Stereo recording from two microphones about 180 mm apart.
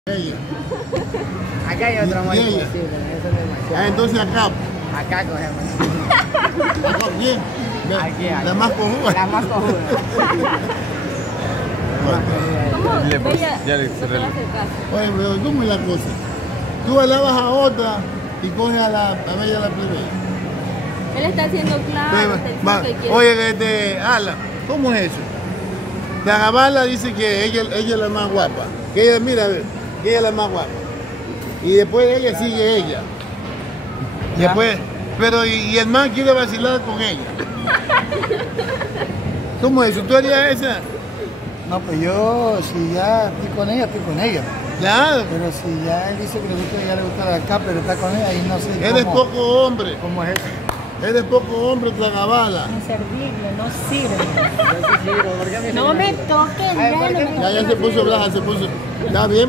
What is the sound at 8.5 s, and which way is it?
Speech, 20° left (ahead or behind).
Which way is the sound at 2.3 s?
25° left (ahead or behind).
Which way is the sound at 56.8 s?
20° left (ahead or behind).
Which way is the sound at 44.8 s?
Centre (ahead or behind).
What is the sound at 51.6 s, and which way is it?
Speech, 30° left (ahead or behind).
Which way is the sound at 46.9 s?
15° left (ahead or behind).